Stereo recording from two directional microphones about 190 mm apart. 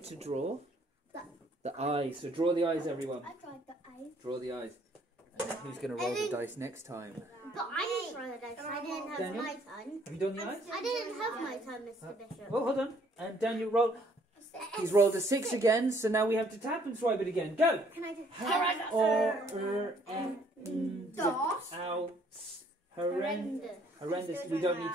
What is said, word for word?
to draw? The, the eyes. So draw the eyes, everyone. I tried the eyes. Draw the eyes. And then who's going to roll the dice next time? But I didn't roll the dice. I didn't have Daniel? my turn. Have you done the eyes? I didn't have my turn, Mister Uh, Bishop. Oh, hold on. And Daniel rolled. He's rolled a six again, so now we have to tap and swipe it again. Go! Can I do it? Or, er, en, dos. Horrendous. Horrendous. We don't need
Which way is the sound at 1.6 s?
35° right (ahead or behind).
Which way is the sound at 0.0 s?
35° right (ahead or behind).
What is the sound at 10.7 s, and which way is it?
A child's voice, centre (ahead or behind).